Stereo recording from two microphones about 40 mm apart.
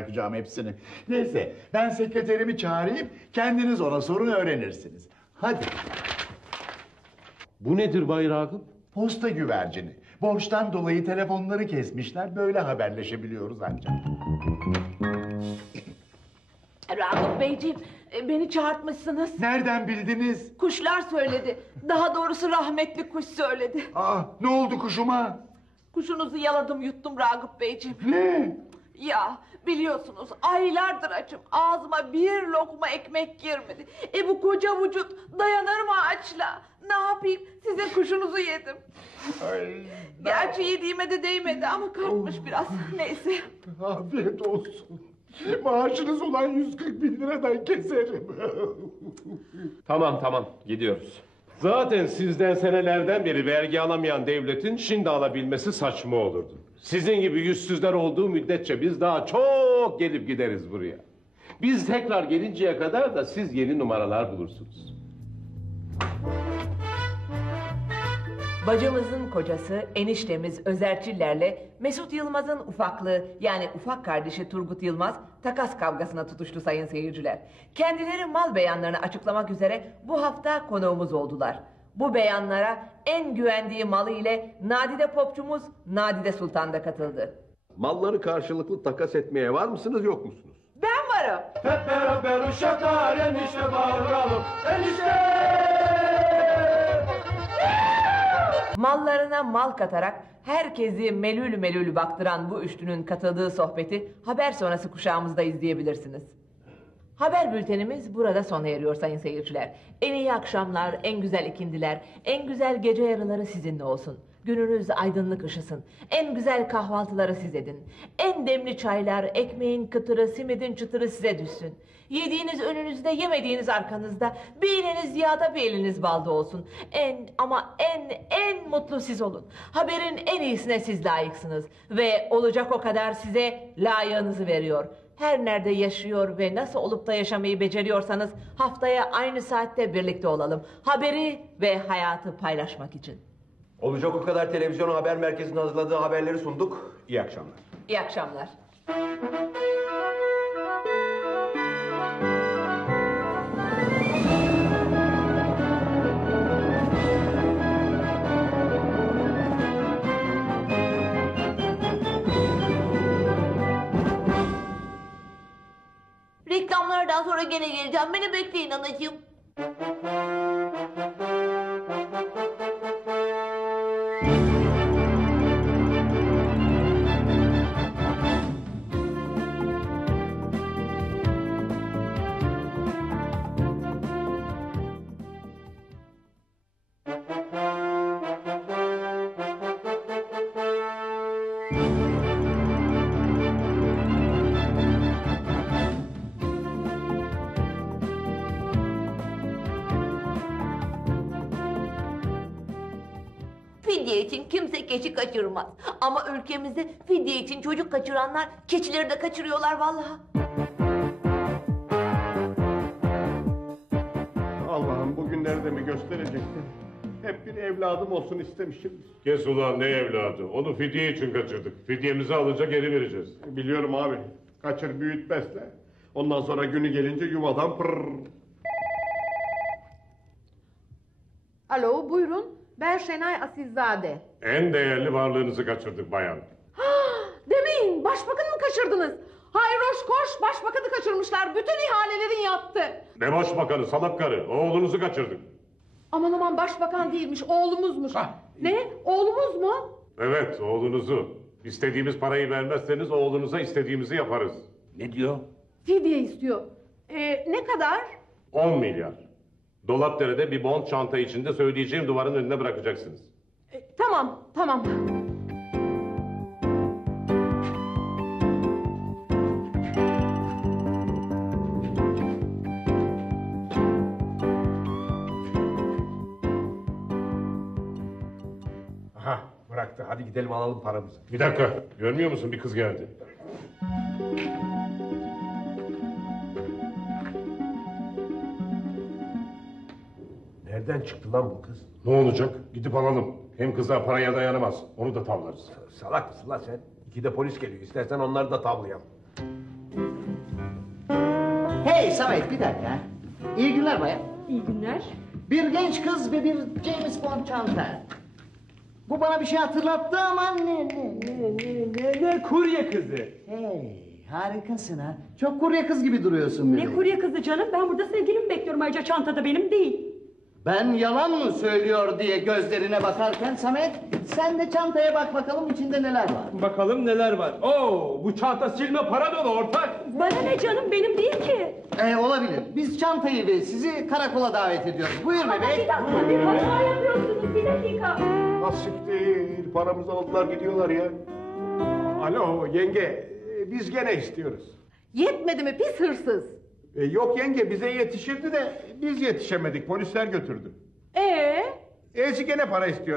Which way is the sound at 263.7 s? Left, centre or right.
Right.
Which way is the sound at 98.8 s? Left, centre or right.
Right.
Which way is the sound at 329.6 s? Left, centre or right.
Right.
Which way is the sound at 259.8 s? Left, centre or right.
Right.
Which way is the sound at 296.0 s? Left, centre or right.
Right.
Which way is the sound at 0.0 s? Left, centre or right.
Right.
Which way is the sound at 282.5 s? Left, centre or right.
Right.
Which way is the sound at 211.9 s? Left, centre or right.
Right.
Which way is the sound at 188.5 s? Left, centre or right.
Right.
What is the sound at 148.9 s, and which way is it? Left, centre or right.
Brass instrument, right.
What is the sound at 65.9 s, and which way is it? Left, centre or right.
Music, right.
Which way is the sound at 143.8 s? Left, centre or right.
Right.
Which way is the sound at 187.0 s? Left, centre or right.
Right.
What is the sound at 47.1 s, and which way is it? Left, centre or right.
A man's voice, right.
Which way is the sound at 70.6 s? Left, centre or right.
Right.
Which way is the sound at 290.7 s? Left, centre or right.
Right.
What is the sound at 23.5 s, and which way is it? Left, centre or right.
A woman's voice, right.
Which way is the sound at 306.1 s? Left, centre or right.
Right.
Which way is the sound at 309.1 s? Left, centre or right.
Right.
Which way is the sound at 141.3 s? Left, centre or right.
Right.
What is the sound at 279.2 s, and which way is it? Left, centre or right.
A man's voice, right.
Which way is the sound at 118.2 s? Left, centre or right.
Right.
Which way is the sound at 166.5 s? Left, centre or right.
Right.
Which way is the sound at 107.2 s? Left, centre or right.
Right.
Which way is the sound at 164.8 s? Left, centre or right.
Right.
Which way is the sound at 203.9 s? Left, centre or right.
Right.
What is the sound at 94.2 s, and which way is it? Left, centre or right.
Music, right.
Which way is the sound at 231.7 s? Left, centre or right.
Right.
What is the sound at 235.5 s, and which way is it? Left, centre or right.
A man's voice, right.